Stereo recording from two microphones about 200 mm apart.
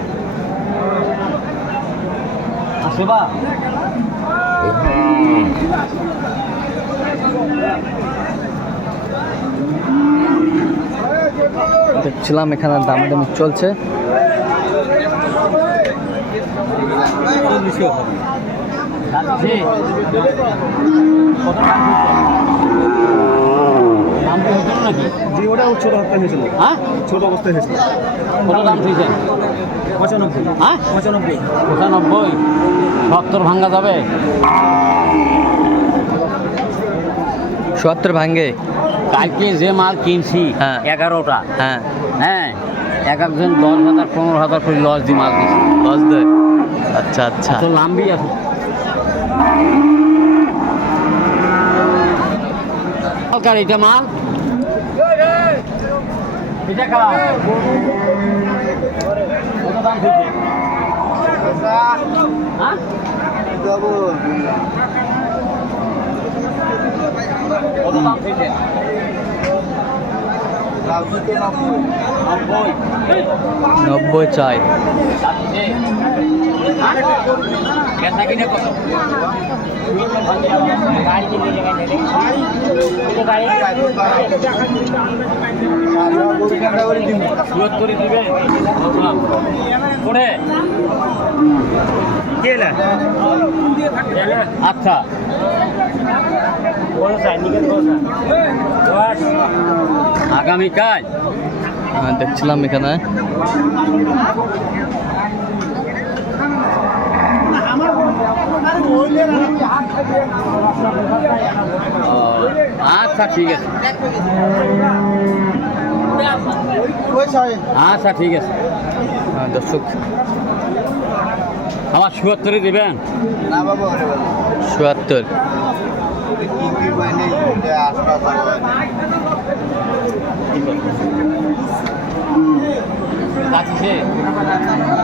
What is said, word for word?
আছে বা দেখছিলাম এখানে দামাদামি চলছে। জি ওটা ছোট অবস্থায় হয়েছিল। হ্যাঁ ছোট অবস্থায় হয়েছিল। কত দাম হয়েছে? পঁচানব্বই। হ্যাঁ পঁচানব্বই পঁচানব্বই সত্তর ভাঙ্গা যাবে? সত্তর ভাঙ্গে। কালকে যে মাল কিনছি হ্যাঁ এগারোটা হ্যাঁ হ্যাঁ এক একজন দশ হাজার পনেরো হাজার করে লস দিয়ে মাল দিচ্ছি। লস দেয়? আচ্ছা আচ্ছা তো লাম্বি আছে। এটা মাল এটা কত দাম দিচ্ছে? হ্যাঁ কত দাম দিচ্ছে? নব্বই চাই। আচ্ছা আগামীকাল দেখছিলাম এখানে আচ্ছা ঠিক আছে আচ্ছা ঠিক আছে দর্শক আমার চুয়াত্তরে দেবেন না বাবু চুয়াত্তর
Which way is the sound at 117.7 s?
60° left (ahead or behind).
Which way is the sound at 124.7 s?
Centre (ahead or behind).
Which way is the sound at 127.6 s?
20° right (ahead or behind).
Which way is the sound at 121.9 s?
60° left (ahead or behind).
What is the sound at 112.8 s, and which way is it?
A man's voice, 55° left (ahead or behind).